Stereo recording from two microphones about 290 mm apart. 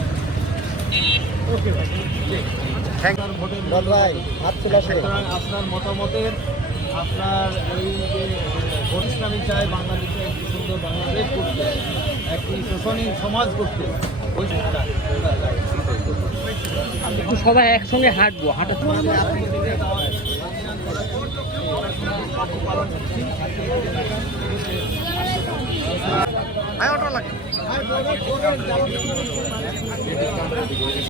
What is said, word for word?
আপনার মতামতের আপনার এই যে ভোট ইসলামী চায় বাংলাদেশে একটি সুন্দর বাংলাদেশ করতে, একটি শোষণীয় সমাজ করতে, ওই একটু সবাই একসঙ্গে হাঁটবো হাঁটা লাগে।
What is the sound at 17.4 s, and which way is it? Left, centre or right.
Speech, left.